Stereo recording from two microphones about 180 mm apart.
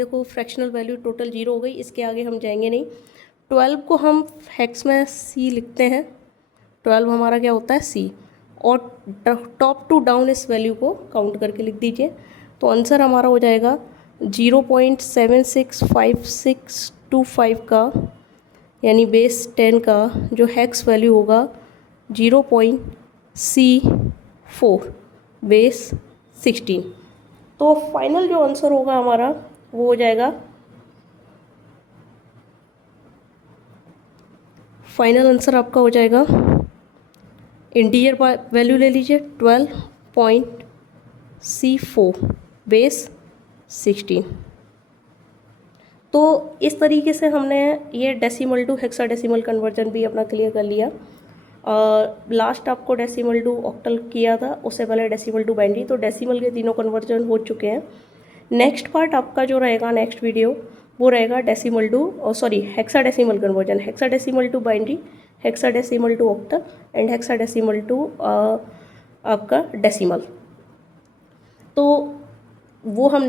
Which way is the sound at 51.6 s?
5° left (ahead or behind).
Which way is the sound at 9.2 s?
65° left (ahead or behind).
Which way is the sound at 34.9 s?
60° left (ahead or behind).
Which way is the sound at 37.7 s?
55° left (ahead or behind).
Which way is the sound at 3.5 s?
80° left.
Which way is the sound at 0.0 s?
55° left (ahead or behind).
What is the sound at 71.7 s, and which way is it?
A woman's voice, 10° left (ahead or behind).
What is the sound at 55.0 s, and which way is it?
A woman's voice, 10° left (ahead or behind).